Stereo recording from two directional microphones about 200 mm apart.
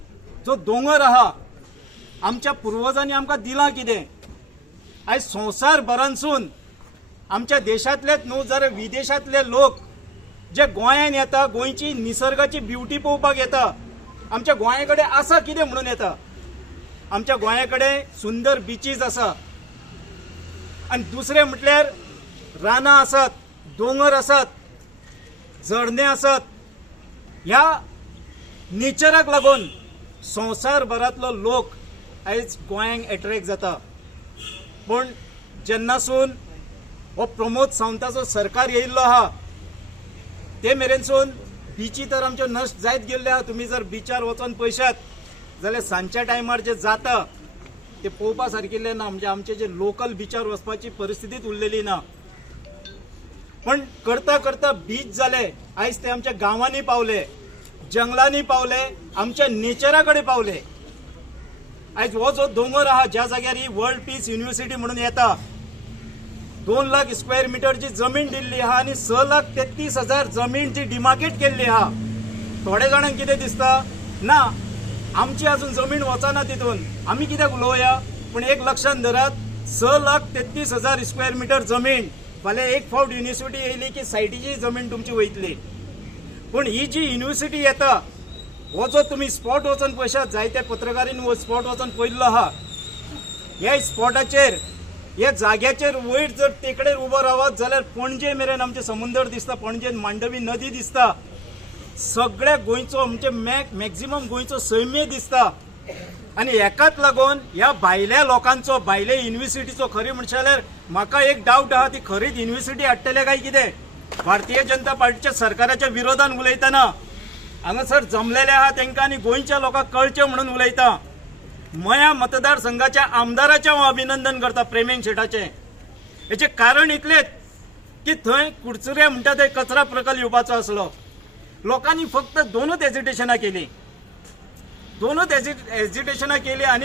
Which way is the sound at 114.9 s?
5° right (ahead or behind).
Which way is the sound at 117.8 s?
10° right (ahead or behind).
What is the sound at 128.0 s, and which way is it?
A man's voice, 10° right (ahead or behind).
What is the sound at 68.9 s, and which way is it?
A man's voice, 10° right (ahead or behind).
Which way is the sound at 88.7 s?
15° right (ahead or behind).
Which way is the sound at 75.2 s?
15° right (ahead or behind).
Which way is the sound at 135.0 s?
10° right (ahead or behind).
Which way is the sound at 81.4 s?
15° right (ahead or behind).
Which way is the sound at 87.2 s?
10° right (ahead or behind).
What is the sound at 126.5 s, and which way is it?
A man's voice, 10° right (ahead or behind).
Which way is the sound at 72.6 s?
15° right (ahead or behind).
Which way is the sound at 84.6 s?
15° right (ahead or behind).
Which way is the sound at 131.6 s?
10° right (ahead or behind).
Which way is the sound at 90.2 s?
15° right (ahead or behind).